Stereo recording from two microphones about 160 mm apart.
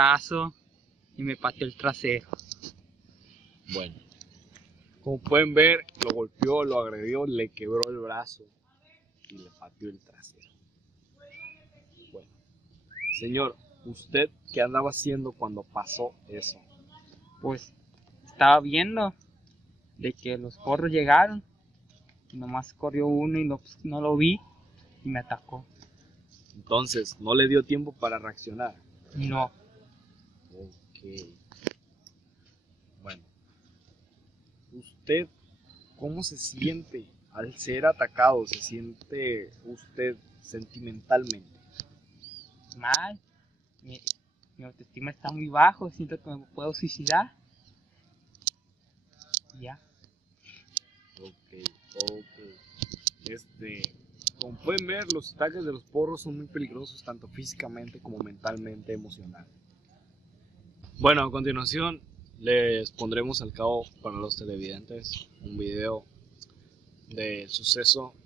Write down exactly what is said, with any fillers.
caso y me pateó el trasero. Bueno, como pueden ver, lo golpeó, lo agredió, le quebró el brazo y le pateó el trasero. Bueno, señor, ¿usted qué andaba haciendo cuando pasó eso? Pues estaba viendo de que los porros llegaron y nomás corrió uno y no, pues, no lo vi y me atacó. Entonces, ¿no le dio tiempo para reaccionar? No. Ok. Bueno. ¿Usted cómo se siente al ser atacado? ¿Se siente usted sentimentalmente? Mal. Mi, mi autoestima está muy bajo. Siento que me puedo suicidar. Ya. Ok, ok. Este... Como pueden ver, los ataques de los porros son muy peligrosos, tanto físicamente como mentalmente, emocionalmente. Bueno, a continuación les pondremos al cabo para los televidentes un video del suceso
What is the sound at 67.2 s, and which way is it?
Speech, centre (ahead or behind).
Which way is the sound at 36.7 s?
15° right (ahead or behind).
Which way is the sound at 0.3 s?
5° right (ahead or behind).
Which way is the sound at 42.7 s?
10° left (ahead or behind).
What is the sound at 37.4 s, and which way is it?
Speech, 30° right (ahead or behind).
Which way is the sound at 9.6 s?
10° right (ahead or behind).